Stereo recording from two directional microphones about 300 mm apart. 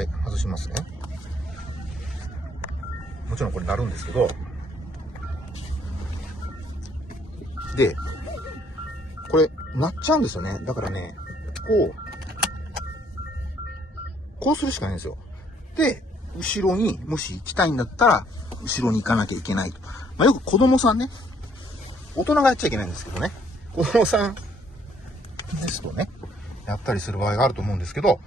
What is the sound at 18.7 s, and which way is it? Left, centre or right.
Speech, centre.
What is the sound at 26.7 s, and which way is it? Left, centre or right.
Speech, centre.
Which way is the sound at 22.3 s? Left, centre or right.
Centre.